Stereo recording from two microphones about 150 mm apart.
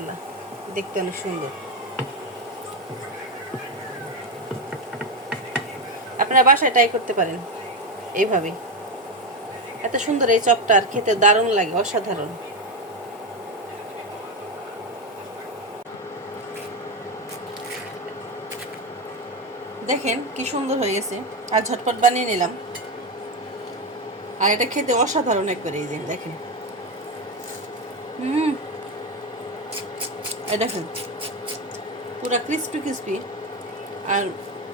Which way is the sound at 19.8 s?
50° right (ahead or behind).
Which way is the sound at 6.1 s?
65° right (ahead or behind).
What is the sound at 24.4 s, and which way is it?
A woman's voice, 60° right (ahead or behind).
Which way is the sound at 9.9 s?
55° right (ahead or behind).